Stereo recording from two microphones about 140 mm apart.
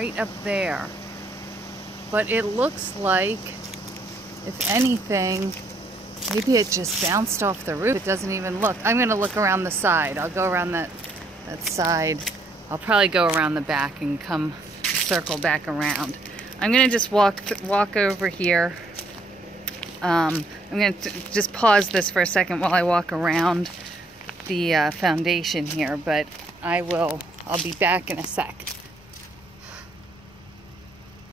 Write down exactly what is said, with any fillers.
right up there. But it looks like, if anything, maybe it just bounced off the roof. It doesn't even look. I'm gonna look around the side. I'll go around that, that side. I'll probably go around the back and come circle back around. I'm gonna just walk walk over here. Um, I'm gonna t just pause this for a second while I walk around the uh, foundation here, but I will, I'll be back in a sec.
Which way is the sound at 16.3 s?
5° left (ahead or behind).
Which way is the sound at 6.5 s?
25° right (ahead or behind).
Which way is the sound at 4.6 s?
20° right (ahead or behind).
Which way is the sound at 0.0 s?
10° right (ahead or behind).